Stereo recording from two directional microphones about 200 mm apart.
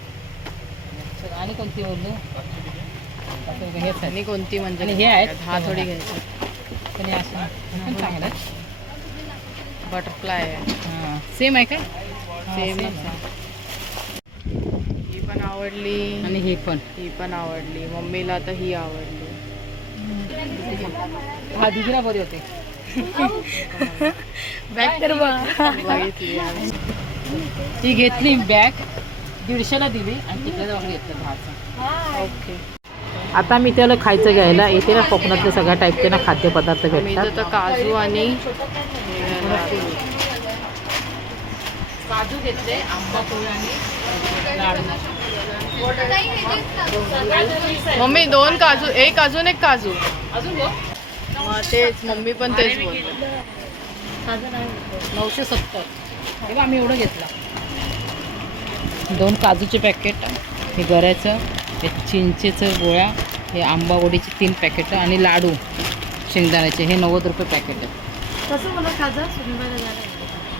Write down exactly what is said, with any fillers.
आणि कोणती बोललो आणि कोणती म्हणजे हे आहेत हा थोडी घ्यायची पण असं पण चांगलं बटरफ्लाय आहे. हां सेम आहे काय सेम ही पण आवडली आणि ही पण ही पण आवडली मम्मीला आता ही आवडली. हा दुसरा बरे होते बॅग तर बघितली ती घेतली बॅग दीडशेला दिली आणि तिकडे जाऊन घेतलं दहाचं. ओके आता मी त्याला खायचं घ्यायला इथे ना कोकणातले सगळ्या टाईपचे ना खाद्यपदार्थ भेटतात. काजू आणि काजू घेतले आंबा पोळी आणि लाडू. मम्मी दोन काजू एक अजून एक काजू अजून तेच मम्मी पण तेच बोलते. नऊशे सत्तर हे आम्ही एवढं घेतलं. दोन काजूचे पॅकेट हे गऱ्याचं हे चिंचेचं गोळ्या हे आंबा वडीचे तीन पॅकेट आणि लाडू शेंगदाण्याचे हे नव्वद रुपये पॅकेट आहे. कसं मला खाजा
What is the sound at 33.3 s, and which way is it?
Speech, 10° right (ahead or behind).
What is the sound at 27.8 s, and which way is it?
Speech, 40° right (ahead or behind).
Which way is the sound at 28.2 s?
25° right (ahead or behind).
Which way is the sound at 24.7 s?
5° left (ahead or behind).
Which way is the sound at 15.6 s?
Centre (ahead or behind).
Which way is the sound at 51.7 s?
10° left (ahead or behind).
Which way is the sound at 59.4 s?
30° right (ahead or behind).